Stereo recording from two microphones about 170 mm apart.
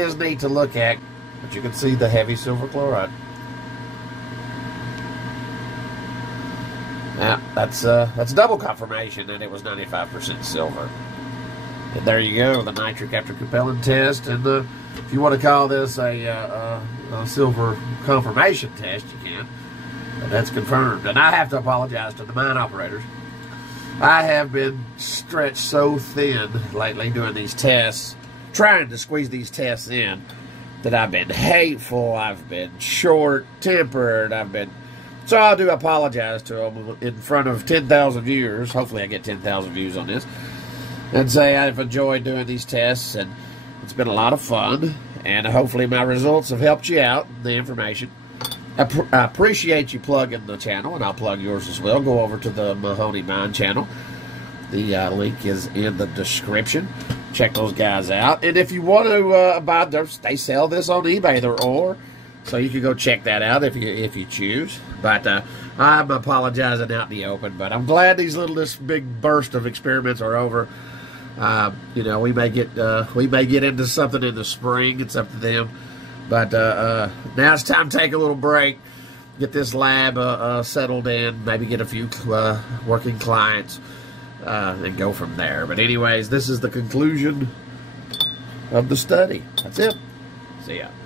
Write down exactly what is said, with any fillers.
is neat to look at, but you can see the heavy silver chloride. Now, that's, uh, that's double confirmation that it was ninety-five percent silver. And there you go, the nitric after Capellan test. And uh, if you want to call this a, uh, a silver confirmation test, you can. But that's confirmed. And I have to apologize to the mine operators. I have been stretched so thin lately doing these tests, trying to squeeze these tests in, that I've been hateful, I've been short-tempered, I've been... So I do apologize to them in front of ten thousand viewers. Hopefully I get ten thousand views on this. And say I've enjoyed doing these tests, and it's been a lot of fun, and hopefully my results have helped you out, the information. I, pr I appreciate you plugging the channel, and I'll plug yours as well. Go over to the Mahoney Mine channel. The uh, link is in the description. Check those guys out. And if you want to uh, buy them, they sell this on eBay, either or. So you can go check that out if you if you choose. But uh, I'm apologizing out in the open. But I'm glad these little this big burst of experiments are over. Uh, you know, we may get uh, we may get into something in the spring. It's up to them. But uh, uh, now it's time to take a little break, get this lab uh, uh, settled in, maybe get a few uh, working clients, uh, and go from there. But anyways, this is the conclusion of the study. That's it. See ya.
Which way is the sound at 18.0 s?
15° right (ahead or behind).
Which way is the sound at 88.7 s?
20° right (ahead or behind).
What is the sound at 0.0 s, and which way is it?
Speech, 20° right (ahead or behind).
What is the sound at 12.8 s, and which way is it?
Speech, 15° right (ahead or behind).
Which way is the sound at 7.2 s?
20° right (ahead or behind).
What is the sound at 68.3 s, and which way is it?
Speech, 25° right (ahead or behind).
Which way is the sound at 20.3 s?
15° right (ahead or behind).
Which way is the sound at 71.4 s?
30° right (ahead or behind).